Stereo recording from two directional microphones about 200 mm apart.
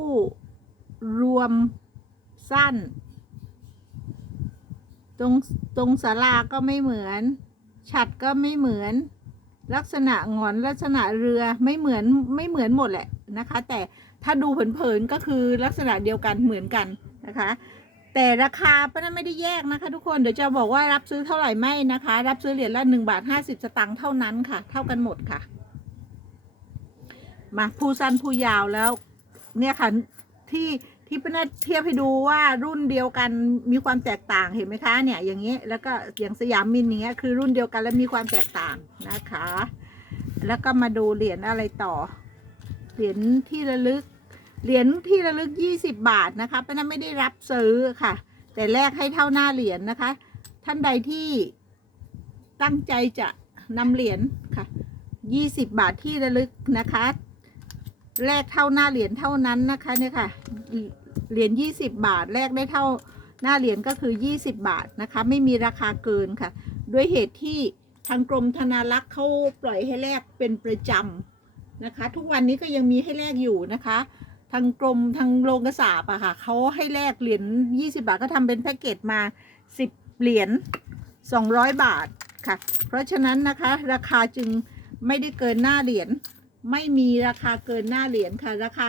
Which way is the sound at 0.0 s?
20° right (ahead or behind).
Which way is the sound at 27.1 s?
20° right (ahead or behind).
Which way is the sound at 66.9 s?
20° right (ahead or behind).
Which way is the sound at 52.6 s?
25° right (ahead or behind).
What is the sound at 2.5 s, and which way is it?
Speech, 20° right (ahead or behind).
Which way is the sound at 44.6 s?
20° right (ahead or behind).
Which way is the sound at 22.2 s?
25° right (ahead or behind).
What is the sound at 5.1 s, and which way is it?
Speech, 20° right (ahead or behind).